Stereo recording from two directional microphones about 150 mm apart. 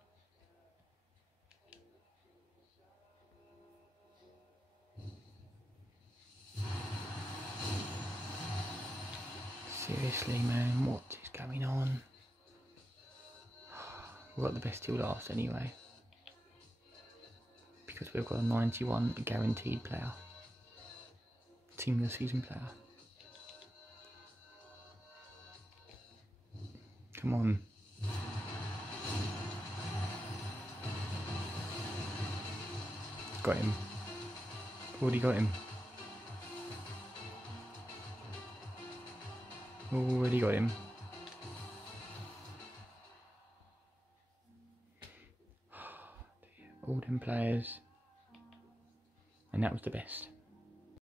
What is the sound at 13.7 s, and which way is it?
Speech, 20° right (ahead or behind).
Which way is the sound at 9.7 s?
20° right (ahead or behind).